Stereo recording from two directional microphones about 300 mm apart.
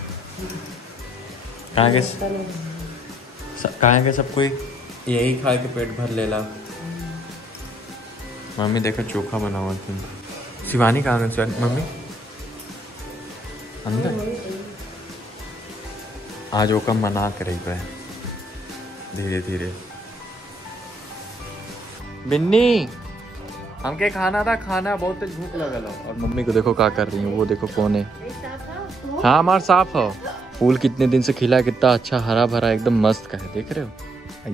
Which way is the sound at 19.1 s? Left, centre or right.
Centre.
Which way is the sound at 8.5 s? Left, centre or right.
Centre.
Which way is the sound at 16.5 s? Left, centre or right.
Centre.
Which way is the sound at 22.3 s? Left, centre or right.
Centre.